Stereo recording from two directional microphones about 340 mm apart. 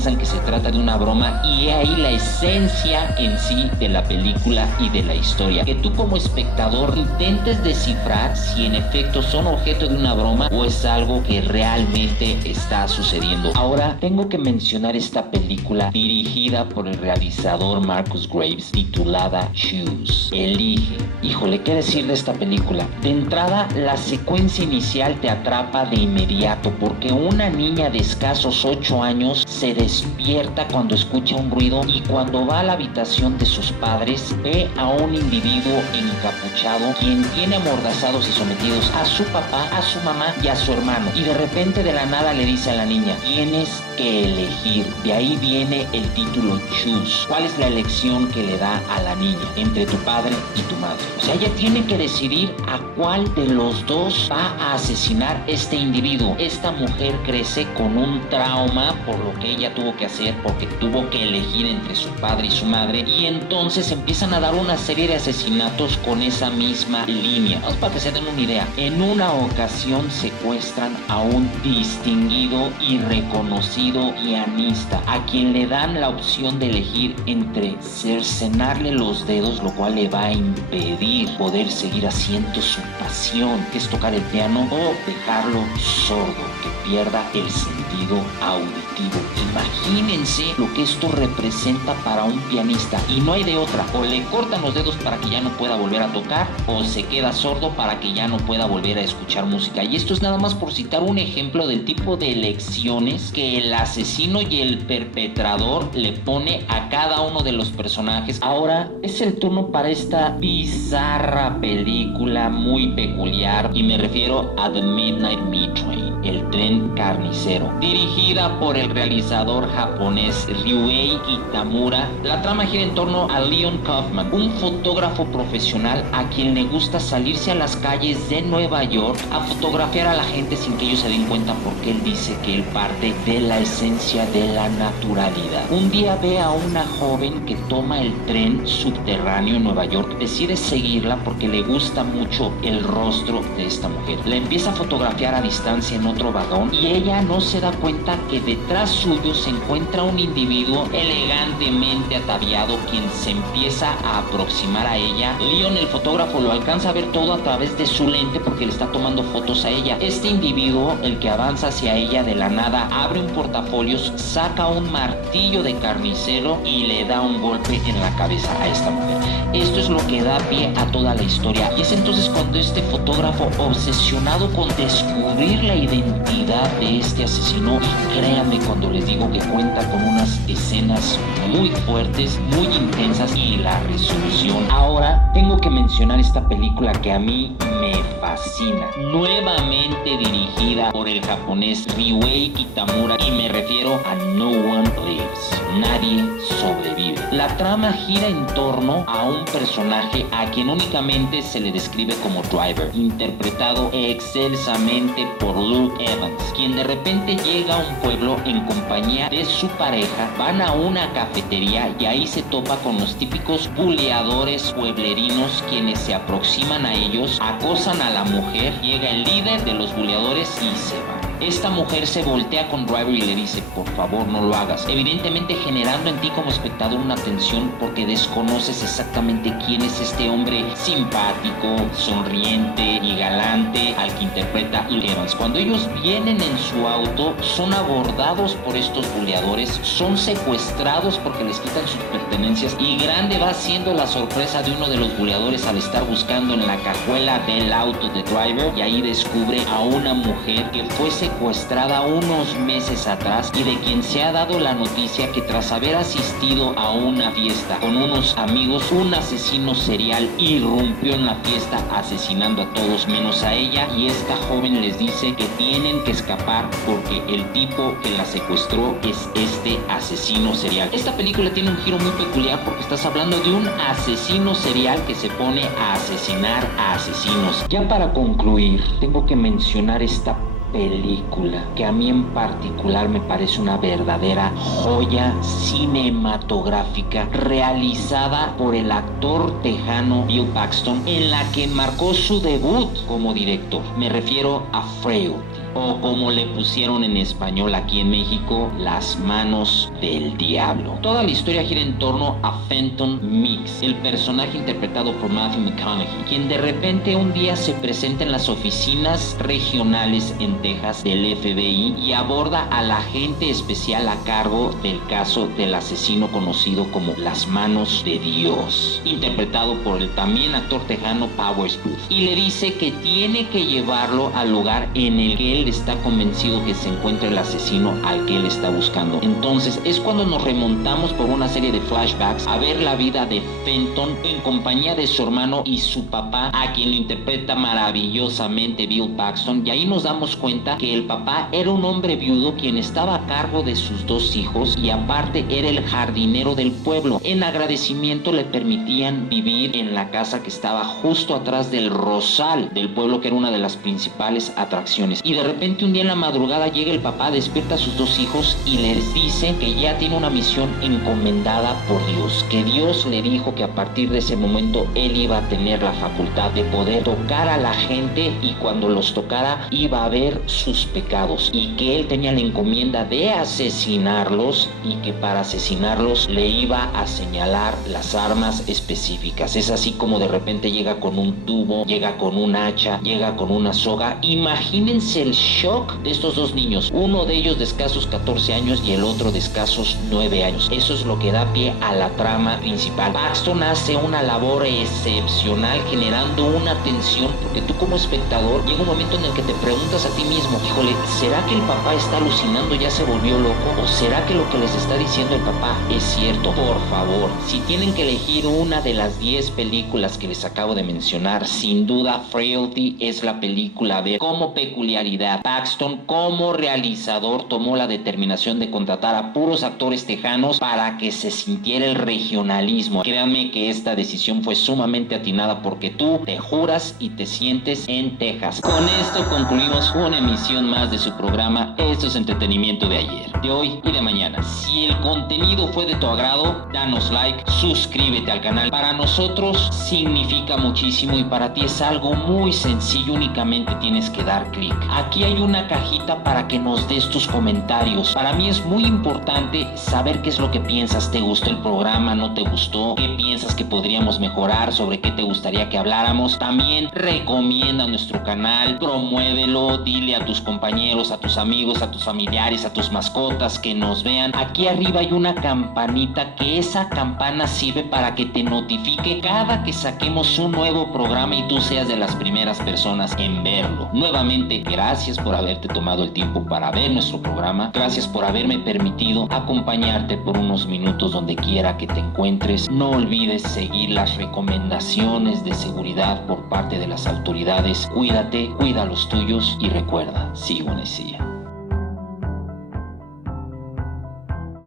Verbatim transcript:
que se trata de una broma y ahí la esencia en sí de la película y de la historia, que tú como espectador intentes descifrar si en efecto son objeto de una broma o es algo que realmente está sucediendo. Ahora tengo que mencionar esta película dirigida por el realizador Marcus Graves, titulada Choose, Elige. Híjole, ¿qué decir de esta película? De entrada, la secuencia inicial te atrapa de inmediato porque una niña de escasos ocho años se despierta cuando escucha un ruido y cuando va a la habitación de sus padres ve a un individuo encapuchado quien tiene amordazados y sometidos a su papá, a su mamá y a su hermano, y de repente de la nada le dice a la niña: tienes que elegir. De ahí viene el título Choose. ¿Cuál es la elección que le da a la niña entre tu padre y tu madre? O sea, ella tiene que decidir a cuál de los dos va a asesinar este individuo. Esta mujer crece con un trauma por lo que ella tuvo que hacer, porque tuvo que elegir entre su padre y su madre, y entonces empiezan a dar una serie de asesinatos con esa misma línea. Vamos para que se den una idea. En una ocasión secuestran a un distinguido y reconocido pianista, a quien le dan la opción de elegir entre cercenarle los dedos, lo cual le va a impedir poder seguir haciendo su pasión, que es tocar el piano, o dejarlo sordo, que pierda el sentido auditivo. Imagínense lo que esto representa para un pianista, y no hay de otra: o le cortan los dedos para que ya no pueda volver a tocar, o se queda sordo para que ya no pueda volver a escuchar música. Y esto es nada más por citar un ejemplo del tipo de elecciones que el asesino y el perpetrador le pone a cada uno de los personajes. Ahora es el turno para esta bizarra película muy peculiar, y me refiero a The Midnight Meat Train, el tren carnicero, dirigida por el realizador japonés Ryuhei Kitamura. La trama gira en torno a Leon Kaufman, un fotógrafo profesional a quien le gusta salirse a las calles de Nueva York a fotografiar a la gente sin que ellos se den cuenta, porque él dice que él parte de la esencia de la naturalidad. Un día ve a una joven que toma el tren subterráneo en Nueva York, decide seguirla porque le gusta mucho el rostro de esta mujer. La empieza a fotografiar a distancia en otro vagón y ella no se da cuenta que detrás suyo se encuentra un individuo elegantemente ataviado quien se empieza a aproximar a ella. Leon, el fotógrafo, lo alcanza a ver todo a través de su lente porque le está tomando fotos a ella. Este individuo, el que avanza hacia ella, de la nada abre un portafolios, saca un martillo de carnicero y le da un golpe en la cabeza a esta mujer. Esto es lo que da pie a toda la historia, y es entonces cuando este fotógrafo, obsesionado con descubrir la identidad de este asesino, y créanme cuando les digo que cuenta con unas escenas muy fuertes, muy intensas, y la resolución. Ahora tengo que mencionar esta película que a mí me fascina, nuevamente dirigida por el japonés Ryuhei Kitamura, y me refiero a No One Lives, Nadie Sobrevive. La trama gira en torno a un personaje a quien únicamente se le describe como Driver, interpretado excelsamente por Luke Evans, quien de repente llega a un pueblo en compañía de su pareja, van a una cafetería y ahí se topa con los típicos buleadores pueblerinos, quienes se aproximan a ellos, acosan a la mujer, llega el líder de los buleadores y se va. Esta mujer se voltea con Driver y le dice: por favor, no lo hagas, evidentemente generando en ti como espectador una tensión porque desconoces exactamente quién es este hombre simpático, sonriente y galante al que interpreta Luke Evans. Cuando ellos vienen en su auto, son abordados por estos buleadores, son secuestrados porque les quitan sus pertenencias, y grande va siendo la sorpresa de uno de los buleadores al estar buscando en la cajuela del auto de Driver, y ahí descubre a una mujer que fue secuestrada secuestrada unos meses atrás y de quien se ha dado la noticia que tras haber asistido a una fiesta con unos amigos, un asesino serial irrumpió en la fiesta, asesinando a todos menos a ella, y esta joven les dice que tienen que escapar porque el tipo que la secuestró es este asesino serial. Esta película tiene un giro muy peculiar porque estás hablando de un asesino serial que se pone a asesinar a asesinos. Ya para concluir, tengo que mencionar esta película que a mí en particular me parece una verdadera joya cinematográfica realizada por el actor tejano Bill Paxton, en la que marcó su debut como director. Me refiero a Frailty, o como le pusieron en español aquí en México, Las manos del diablo. Toda la historia gira en torno a Fenton Mix, el personaje interpretado por Matthew McConaughey, quien de repente un día se presenta en las oficinas regionales en Texas del F B I y aborda al agente especial a cargo del caso del asesino conocido como Las manos de Dios, interpretado por el también actor tejano Powers Booth, y le dice que tiene que llevarlo al lugar en el que él está convencido que se encuentra el asesino al que él está buscando. Entonces es cuando nos remontamos por una serie de flashbacks a ver la vida de Fenton en compañía de su hermano y su papá, a quien lo interpreta maravillosamente Bill Paxton, y ahí nos damos cuenta que el papá era un hombre viudo quien estaba a cargo de sus dos hijos y aparte era el jardinero del pueblo. En agradecimiento le permitían vivir en la casa que estaba justo atrás del rosal del pueblo, que era una de las principales atracciones. Y de De repente un día en la madrugada llega el papá, despierta a sus dos hijos y les dice que ya tiene una misión encomendada por Dios, que Dios le dijo que a partir de ese momento él iba a tener la facultad de poder tocar a la gente, y cuando los tocara iba a ver sus pecados, y que él tenía la encomienda de asesinarlos, y que para asesinarlos le iba a señalar las armas específicas. Es así como de repente llega con un tubo, llega con un hacha, llega con una soga. Imagínense el shock de estos dos niños, uno de ellos de escasos catorce años y el otro de escasos nueve años. Eso es lo que da pie a la trama principal. Paxton hace una labor excepcional generando una tensión, porque tú como espectador llega un momento en el que te preguntas a ti mismo, híjole, ¿será que el papá está alucinando, ya se volvió loco? ¿O será que lo que les está diciendo el papá es cierto? Por favor, si tienen que elegir una de las diez películas que les acabo de mencionar, sin duda Frailty es la película a ver. Como peculiaridad, Paxton como realizador tomó la determinación de contratar a puros actores tejanos para que se sintiera el regionalismo. Créanme que esta decisión fue sumamente atinada, porque tú te juras y te sientes en Texas. Con esto concluimos una emisión más de su programa Esto es Entretenimiento de ayer, de hoy y de mañana. Si el contenido fue de tu agrado, danos like, suscríbete al canal. Para nosotros significa muchísimo y para ti es algo muy sencillo, únicamente tienes que dar clic. Aquí hay una cajita para que nos des tus comentarios. Para mí es muy importante saber qué es lo que piensas. ¿Te gustó el programa? ¿No te gustó? ¿Qué piensas que podríamos mejorar? ¿Sobre qué te gustaría que habláramos? También recomienda nuestro canal, promuévelo, dile a tus compañeros, a tus amigos, a tus familiares, a tus mascotas que nos vean. Aquí arriba hay una campanita, que esa campana sirve para que te notifique cada que saquemos un nuevo programa y tú seas de las primeras personas en verlo. Nuevamente, gracias por haberte tomado el tiempo para ver nuestro programa. Gracias por haberme permitido acompañarte por unos minutos donde quiera que te encuentres. No olvides seguir las recomendaciones de seguridad por parte de las autoridades. Cuídate, cuida a los tuyos y recuerda, sigue una silla.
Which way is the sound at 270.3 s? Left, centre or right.
Centre.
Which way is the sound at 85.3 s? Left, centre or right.
Centre.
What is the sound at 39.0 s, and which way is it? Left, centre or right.
Speech, centre.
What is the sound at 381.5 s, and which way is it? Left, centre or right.
Speech, left.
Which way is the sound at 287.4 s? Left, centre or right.
Centre.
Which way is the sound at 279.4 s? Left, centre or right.
Centre.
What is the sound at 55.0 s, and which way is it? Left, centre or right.
Speech, centre.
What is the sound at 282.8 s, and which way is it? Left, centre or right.
Speech, centre.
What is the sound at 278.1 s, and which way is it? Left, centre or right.
Speech, left.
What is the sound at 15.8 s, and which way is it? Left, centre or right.
Speech, centre.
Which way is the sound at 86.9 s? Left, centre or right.
Centre.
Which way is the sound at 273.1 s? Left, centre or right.
Centre.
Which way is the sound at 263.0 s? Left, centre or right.
Centre.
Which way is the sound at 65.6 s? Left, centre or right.
Left.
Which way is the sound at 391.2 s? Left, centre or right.
Centre.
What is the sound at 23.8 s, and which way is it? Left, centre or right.
Speech, centre.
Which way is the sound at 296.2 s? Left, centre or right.
Centre.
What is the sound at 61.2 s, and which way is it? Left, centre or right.
Speech, centre.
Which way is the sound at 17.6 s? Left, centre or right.
Left.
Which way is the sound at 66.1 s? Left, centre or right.
Centre.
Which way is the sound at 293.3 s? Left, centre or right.
Centre.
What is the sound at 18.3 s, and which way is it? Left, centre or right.
Speech, centre.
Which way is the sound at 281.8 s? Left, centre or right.
Centre.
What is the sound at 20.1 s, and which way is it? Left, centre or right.
Speech, centre.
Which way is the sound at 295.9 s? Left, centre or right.
Left.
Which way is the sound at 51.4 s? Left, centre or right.
Centre.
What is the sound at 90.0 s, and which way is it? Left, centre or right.
Speech, centre.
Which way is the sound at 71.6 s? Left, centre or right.
Centre.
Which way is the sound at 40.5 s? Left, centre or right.
Centre.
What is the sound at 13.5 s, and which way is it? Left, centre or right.
Speech, centre.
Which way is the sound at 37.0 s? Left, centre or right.
Centre.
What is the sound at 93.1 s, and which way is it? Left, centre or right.
Speech, centre.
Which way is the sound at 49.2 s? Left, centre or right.
Centre.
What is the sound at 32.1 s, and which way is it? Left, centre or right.
Speech, centre.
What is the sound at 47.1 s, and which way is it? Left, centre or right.
Speech, centre.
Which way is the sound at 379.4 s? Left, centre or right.
Centre.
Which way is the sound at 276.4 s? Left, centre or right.
Centre.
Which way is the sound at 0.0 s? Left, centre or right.
Centre.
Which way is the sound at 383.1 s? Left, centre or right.
Centre.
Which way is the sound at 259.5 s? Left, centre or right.
Centre.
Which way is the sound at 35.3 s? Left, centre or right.
Centre.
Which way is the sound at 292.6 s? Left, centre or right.
Left.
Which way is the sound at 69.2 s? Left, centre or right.
Centre.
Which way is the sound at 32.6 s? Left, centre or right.
Centre.